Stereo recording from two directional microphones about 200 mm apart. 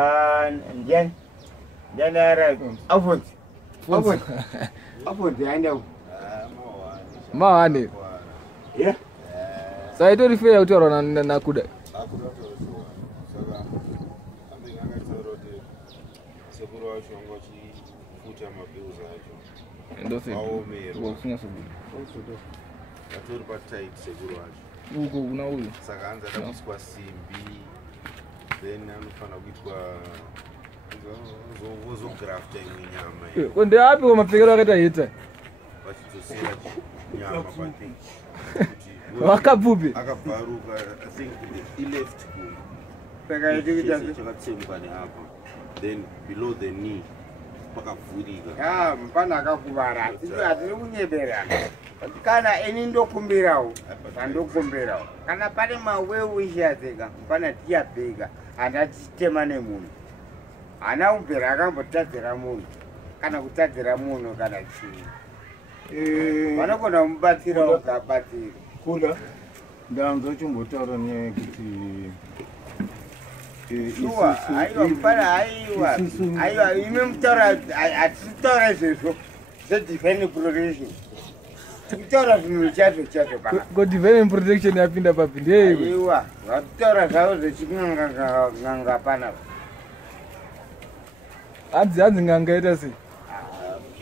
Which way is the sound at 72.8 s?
50° right (ahead or behind).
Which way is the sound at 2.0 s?
10° right (ahead or behind).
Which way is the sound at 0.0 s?
10° right (ahead or behind).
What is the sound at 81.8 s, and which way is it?
Speech, 5° right (ahead or behind).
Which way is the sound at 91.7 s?
5° right (ahead or behind).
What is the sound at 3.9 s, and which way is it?
A man's voice, 20° right (ahead or behind).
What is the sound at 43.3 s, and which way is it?
A man's voice, 5° right (ahead or behind).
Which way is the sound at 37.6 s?
15° right (ahead or behind).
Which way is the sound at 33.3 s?
5° right (ahead or behind).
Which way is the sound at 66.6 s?
5° right (ahead or behind).